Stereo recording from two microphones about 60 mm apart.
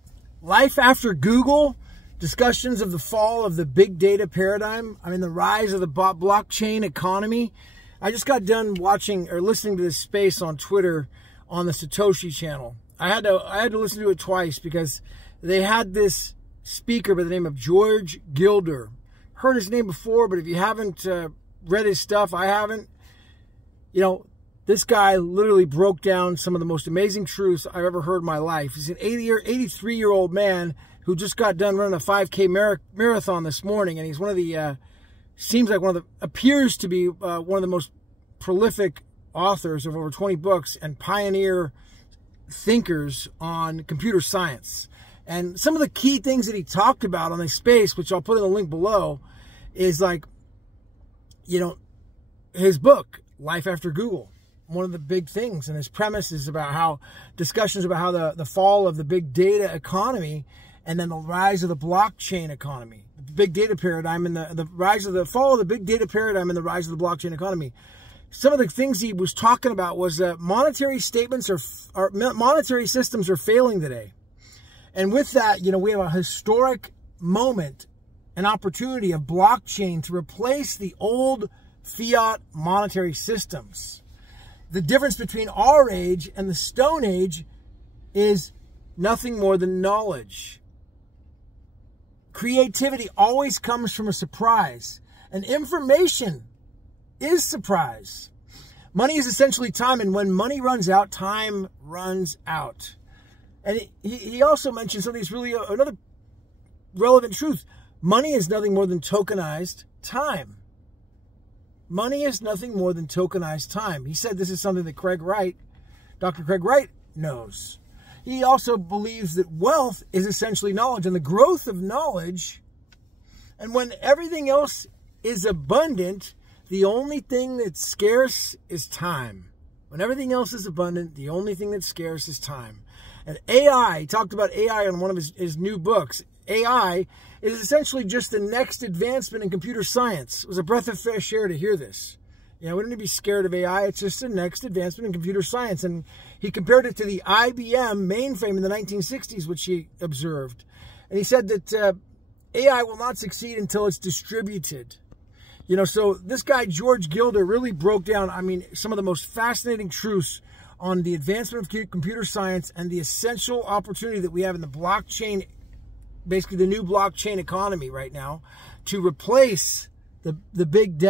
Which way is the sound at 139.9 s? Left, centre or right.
Right.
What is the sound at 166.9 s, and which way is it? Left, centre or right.
Speech, right.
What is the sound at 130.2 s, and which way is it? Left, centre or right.
Speech, right.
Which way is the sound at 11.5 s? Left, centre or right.
Right.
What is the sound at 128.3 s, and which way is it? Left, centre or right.
Speech, right.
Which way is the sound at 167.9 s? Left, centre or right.
Centre.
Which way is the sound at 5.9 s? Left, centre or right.
Centre.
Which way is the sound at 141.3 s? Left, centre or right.
Right.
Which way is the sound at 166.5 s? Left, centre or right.
Right.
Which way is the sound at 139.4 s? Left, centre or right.
Right.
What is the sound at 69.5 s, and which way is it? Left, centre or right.
Speech, centre.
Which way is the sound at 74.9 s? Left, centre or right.
Right.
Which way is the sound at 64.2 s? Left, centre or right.
Right.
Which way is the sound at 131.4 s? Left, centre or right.
Right.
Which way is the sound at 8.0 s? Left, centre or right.
Right.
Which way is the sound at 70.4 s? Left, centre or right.
Right.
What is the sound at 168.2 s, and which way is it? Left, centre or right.
Speech, right.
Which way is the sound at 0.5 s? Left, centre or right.
Right.